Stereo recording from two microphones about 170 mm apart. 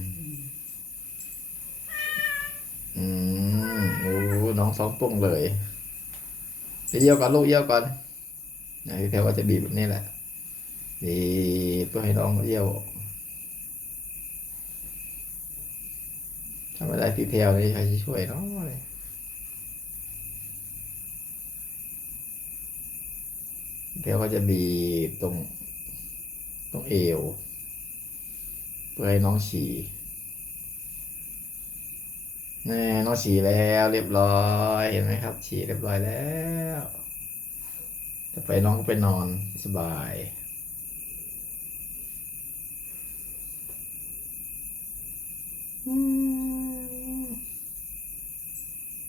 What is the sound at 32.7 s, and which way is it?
Speech, 15° right (ahead or behind).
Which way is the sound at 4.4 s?
20° right (ahead or behind).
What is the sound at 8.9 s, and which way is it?
Speech, 20° right (ahead or behind).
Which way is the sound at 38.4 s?
10° right (ahead or behind).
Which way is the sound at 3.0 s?
20° right (ahead or behind).